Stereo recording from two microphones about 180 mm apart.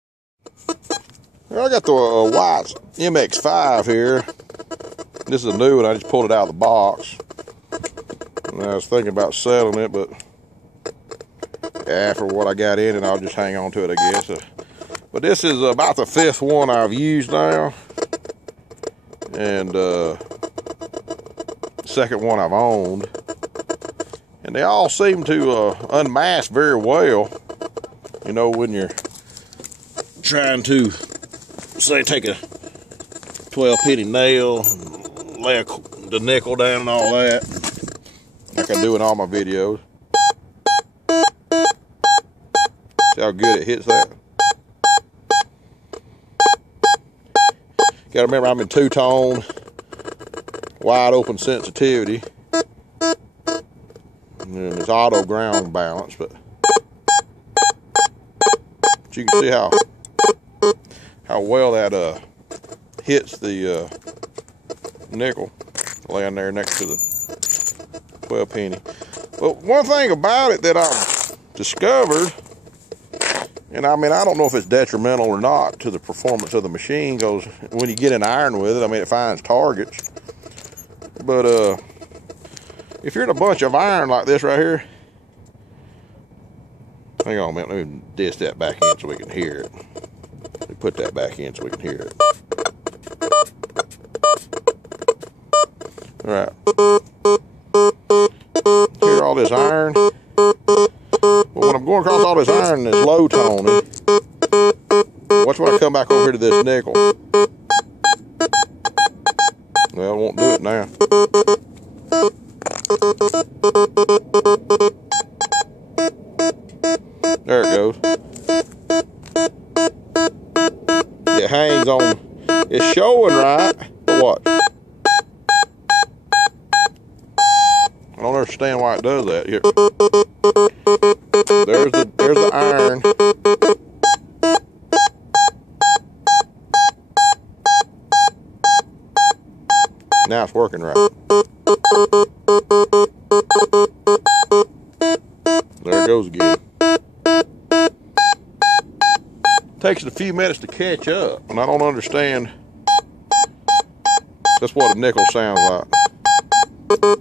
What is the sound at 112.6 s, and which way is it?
Music, 10° left (ahead or behind).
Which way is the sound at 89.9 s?
35° right (ahead or behind).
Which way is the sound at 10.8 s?
30° right (ahead or behind).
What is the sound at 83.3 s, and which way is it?
Speech, 5° right (ahead or behind).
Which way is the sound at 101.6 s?
Centre (ahead or behind).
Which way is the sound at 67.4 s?
5° left (ahead or behind).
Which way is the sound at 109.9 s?
Centre (ahead or behind).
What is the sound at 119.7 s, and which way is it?
Music, 15° right (ahead or behind).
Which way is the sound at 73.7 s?
10° right (ahead or behind).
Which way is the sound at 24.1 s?
Centre (ahead or behind).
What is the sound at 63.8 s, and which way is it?
Bird, 45° right (ahead or behind).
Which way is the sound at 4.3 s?
15° right (ahead or behind).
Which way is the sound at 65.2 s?
Centre (ahead or behind).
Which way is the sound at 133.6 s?
5° right (ahead or behind).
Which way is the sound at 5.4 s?
5° right (ahead or behind).